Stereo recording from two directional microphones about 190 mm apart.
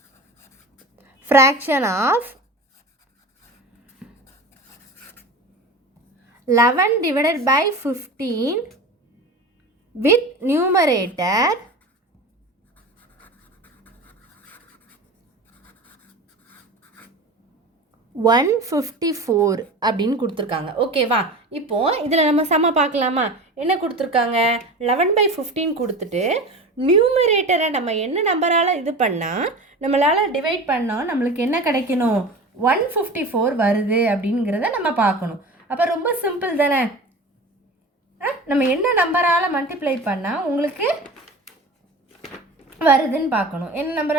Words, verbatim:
fraction of eleven divided by fifteen with numerator one fifty-four அப்படின்னு கொடுத்துருக்காங்க. ஓகேவா? இப்போது இதில் நம்ம சம பார்க்கலாமா? என்ன கொடுத்துருக்காங்க? லெவன் பை ஃபிஃப்டீன் கொடுத்துட்டு நியூமரேட்டரை நம்ம என்ன நம்பரால் இது பண்ணால் நம்மளால் டிவைட் பண்ணால் நம்மளுக்கு என்ன கிடைக்கணும்? ஒன் ஃபிஃப்டி ஃபோர் வருது அப்படிங்கிறத நம்ம பார்க்கணும். அப்போ ரொம்ப சிம்பிள் தானே. நம்ம என்ன நம்பரால் மல்டிப்ளை பண்ணால் உங்களுக்கு வருதுன்னு பார்க்கணும். என்ன நம்பர்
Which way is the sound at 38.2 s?
10° right (ahead or behind).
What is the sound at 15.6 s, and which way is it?
Writing, 10° left (ahead or behind).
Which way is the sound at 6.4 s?
15° right (ahead or behind).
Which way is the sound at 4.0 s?
5° right (ahead or behind).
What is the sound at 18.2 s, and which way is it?
A woman's voice, 20° right (ahead or behind).